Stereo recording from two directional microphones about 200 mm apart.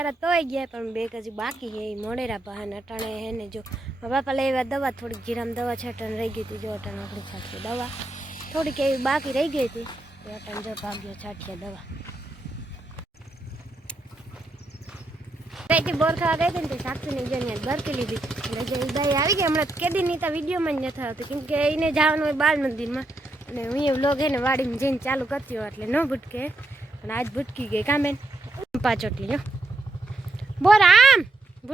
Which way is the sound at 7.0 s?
20° left (ahead or behind).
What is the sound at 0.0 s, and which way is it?
Speech, 5° right (ahead or behind).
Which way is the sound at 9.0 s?
Centre (ahead or behind).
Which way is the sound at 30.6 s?
Centre (ahead or behind).